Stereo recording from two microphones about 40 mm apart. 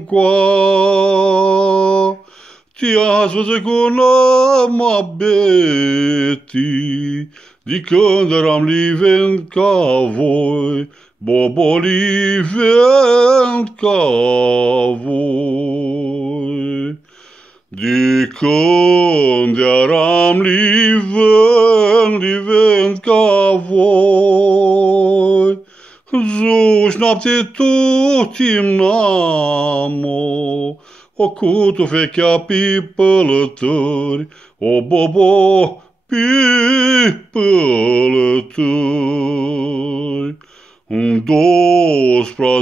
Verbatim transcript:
qua ti asveze con amabeti, di când eram livent ca voi, bobolivent ca voi. Di când eram livent, livent ca voi, zuși noapte tutimnamo, o cutu fechea pipălătări, o bobo pipălătări. Dos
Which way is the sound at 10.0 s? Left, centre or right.
Left.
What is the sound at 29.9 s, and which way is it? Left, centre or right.
Speech, left.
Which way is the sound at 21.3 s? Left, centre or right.
Left.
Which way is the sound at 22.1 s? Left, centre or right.
Left.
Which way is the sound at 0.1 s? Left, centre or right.
Left.